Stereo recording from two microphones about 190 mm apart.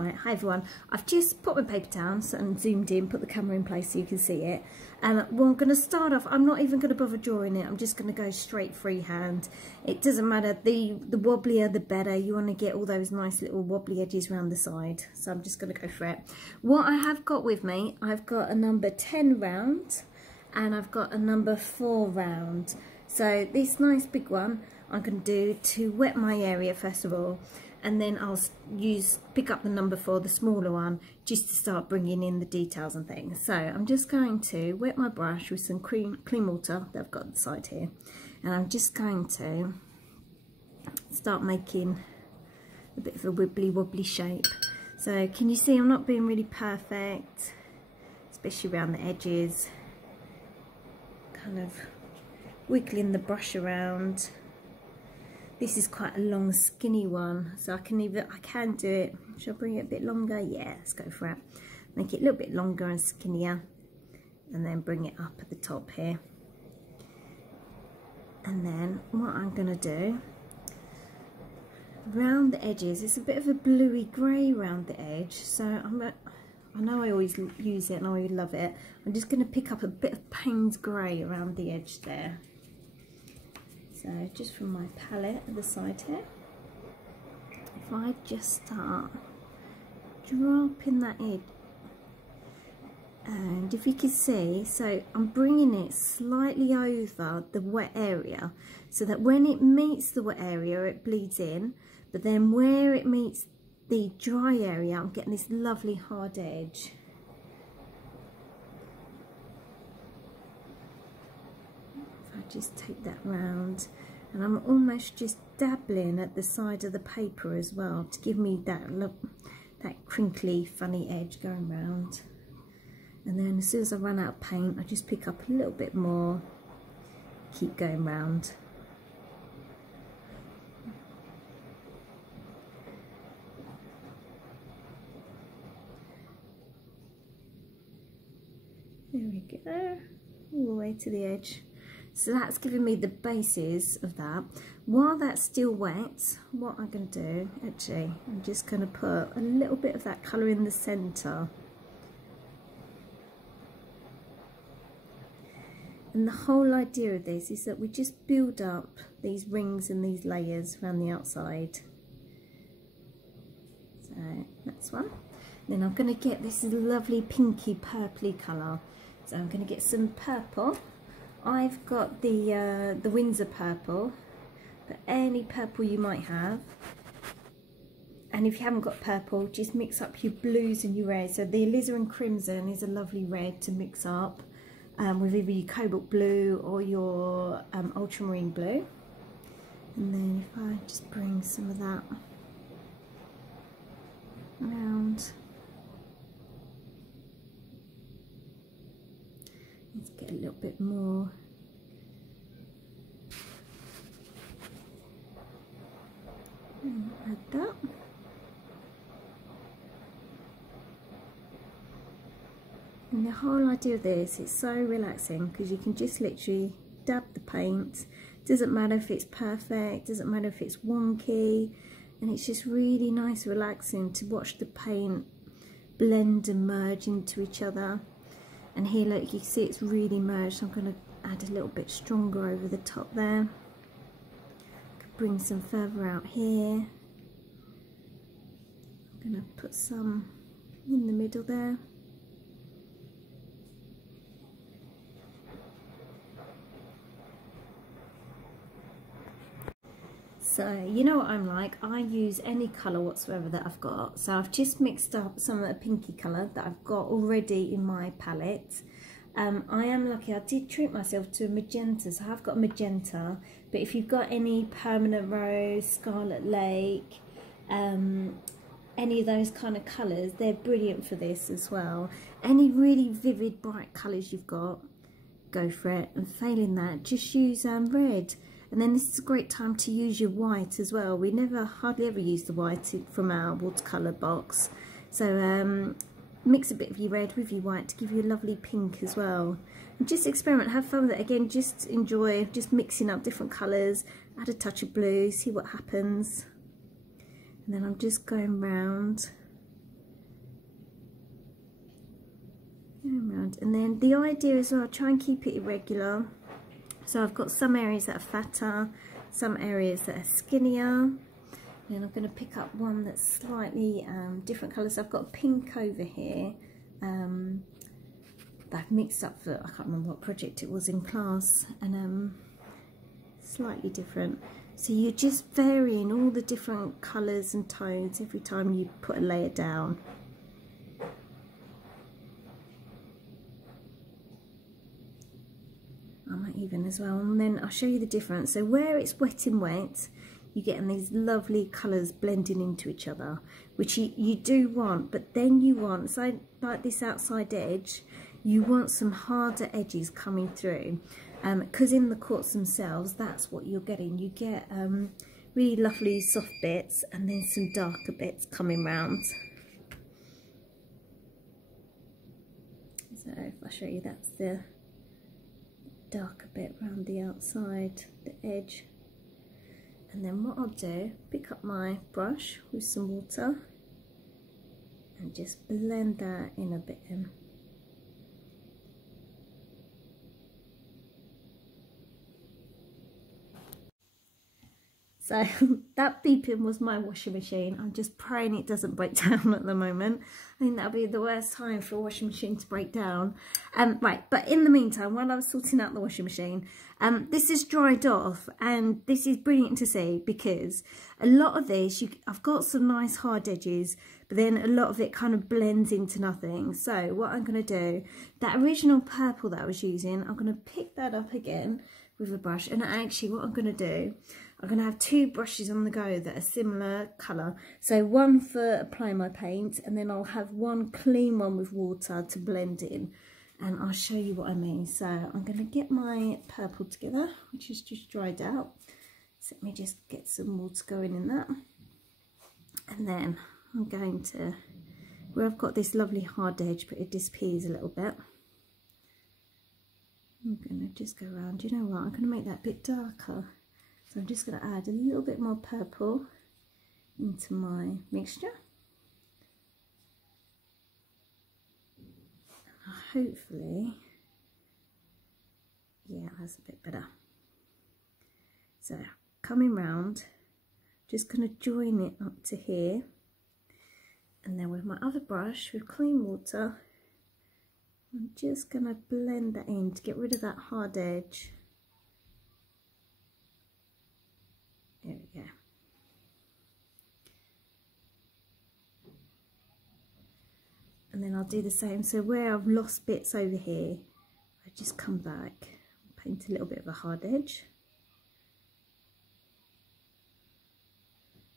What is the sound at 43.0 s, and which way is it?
A woman's voice, 15° right (ahead or behind).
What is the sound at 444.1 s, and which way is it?
Speech, 40° right (ahead or behind).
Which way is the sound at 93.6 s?
20° right (ahead or behind).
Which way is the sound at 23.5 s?
15° right (ahead or behind).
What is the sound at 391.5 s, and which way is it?
A woman's voice, centre (ahead or behind).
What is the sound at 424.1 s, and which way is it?
Speech, 35° right (ahead or behind).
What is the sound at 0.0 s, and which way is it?
A woman's voice, 20° right (ahead or behind).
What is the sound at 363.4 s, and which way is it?
A woman's voice, 10° right (ahead or behind).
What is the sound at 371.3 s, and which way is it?
Speech, centre (ahead or behind).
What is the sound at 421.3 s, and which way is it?
Speech, 15° right (ahead or behind).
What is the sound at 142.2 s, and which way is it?
A woman's voice, 15° right (ahead or behind).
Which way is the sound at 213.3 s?
15° right (ahead or behind).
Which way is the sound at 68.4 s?
15° right (ahead or behind).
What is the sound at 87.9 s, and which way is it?
A woman's voice, 20° right (ahead or behind).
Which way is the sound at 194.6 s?
15° right (ahead or behind).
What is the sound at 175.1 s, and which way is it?
A woman's voice, 40° right (ahead or behind).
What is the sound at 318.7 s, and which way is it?
Speech, 40° right (ahead or behind).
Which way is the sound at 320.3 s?
20° right (ahead or behind).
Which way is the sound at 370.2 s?
15° right (ahead or behind).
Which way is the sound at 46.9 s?
10° right (ahead or behind).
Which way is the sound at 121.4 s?
35° right (ahead or behind).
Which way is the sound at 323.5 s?
20° right (ahead or behind).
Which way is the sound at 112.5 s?
20° right (ahead or behind).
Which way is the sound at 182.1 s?
25° right (ahead or behind).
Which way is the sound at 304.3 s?
15° right (ahead or behind).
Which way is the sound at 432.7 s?
15° right (ahead or behind).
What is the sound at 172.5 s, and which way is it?
Speech, 45° right (ahead or behind).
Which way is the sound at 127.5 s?
15° right (ahead or behind).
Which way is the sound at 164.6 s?
15° right (ahead or behind).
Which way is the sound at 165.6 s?
25° right (ahead or behind).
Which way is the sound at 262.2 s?
45° right (ahead or behind).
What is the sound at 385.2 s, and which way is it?
A woman's voice, 15° right (ahead or behind).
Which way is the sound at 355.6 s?
Centre (ahead or behind).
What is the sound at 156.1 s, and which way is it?
A woman's voice, 15° right (ahead or behind).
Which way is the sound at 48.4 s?
10° right (ahead or behind).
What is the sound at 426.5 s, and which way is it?
Speech, 40° right (ahead or behind).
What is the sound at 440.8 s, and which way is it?
Speech, 15° right (ahead or behind).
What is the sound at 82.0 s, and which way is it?
Speech, 40° right (ahead or behind).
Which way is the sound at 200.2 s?
20° right (ahead or behind).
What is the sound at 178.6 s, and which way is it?
A woman's voice, 35° right (ahead or behind).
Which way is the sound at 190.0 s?
20° right (ahead or behind).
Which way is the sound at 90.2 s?
20° right (ahead or behind).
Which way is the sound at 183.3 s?
30° right (ahead or behind).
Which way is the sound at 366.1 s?
10° right (ahead or behind).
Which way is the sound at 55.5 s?
Centre (ahead or behind).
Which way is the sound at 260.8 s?
40° right (ahead or behind).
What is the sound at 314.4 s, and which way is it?
Speech, 40° right (ahead or behind).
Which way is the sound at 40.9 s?
15° right (ahead or behind).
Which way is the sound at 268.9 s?
40° right (ahead or behind).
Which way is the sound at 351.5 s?
15° right (ahead or behind).